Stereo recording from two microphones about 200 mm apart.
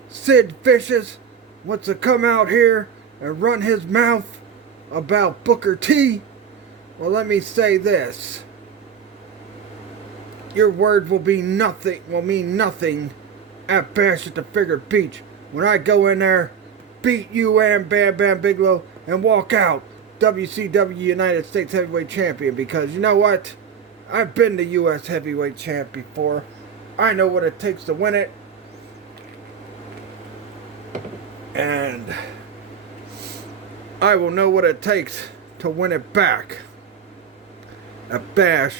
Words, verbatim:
Sid Vicious wants to come out here and run his mouth about Booker T. Well, let me say this. Your word will be nothing, will mean nothing at Bash at the Figure Beach. When I go in there, beat you and Bam Bam Bigelow, and walk out W C W United States Heavyweight Champion. Because you know what? I've been the U S Heavyweight Champ before. I know what it takes to win it. And I will know what it takes to win it back. A Bash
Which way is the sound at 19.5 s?
65° right (ahead or behind).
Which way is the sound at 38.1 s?
60° right (ahead or behind).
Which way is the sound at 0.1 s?
65° right (ahead or behind).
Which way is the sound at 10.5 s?
65° right (ahead or behind).